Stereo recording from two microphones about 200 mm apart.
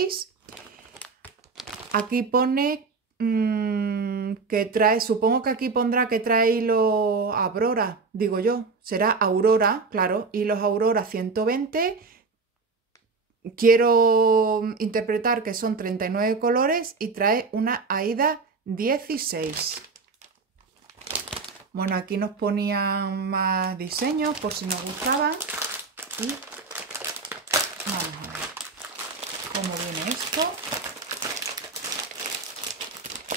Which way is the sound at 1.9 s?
45° right (ahead or behind).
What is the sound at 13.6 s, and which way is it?
Speech, 45° right (ahead or behind).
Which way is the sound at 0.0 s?
45° right (ahead or behind).